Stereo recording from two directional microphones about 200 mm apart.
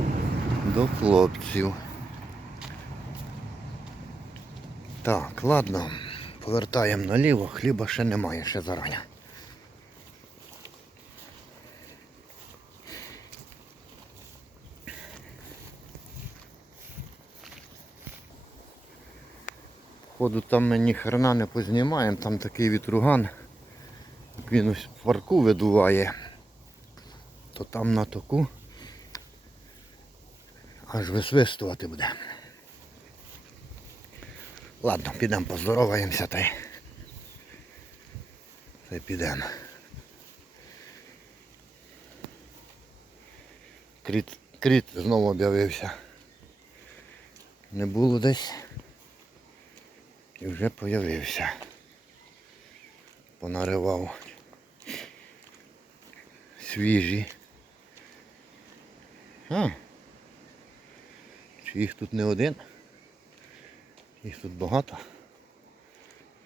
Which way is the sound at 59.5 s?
5° left (ahead or behind).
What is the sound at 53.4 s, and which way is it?
Speech, 5° left (ahead or behind).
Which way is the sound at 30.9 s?
20° left (ahead or behind).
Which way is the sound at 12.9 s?
15° left (ahead or behind).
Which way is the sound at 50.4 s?
10° left (ahead or behind).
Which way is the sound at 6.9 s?
5° right (ahead or behind).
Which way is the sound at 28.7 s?
20° left (ahead or behind).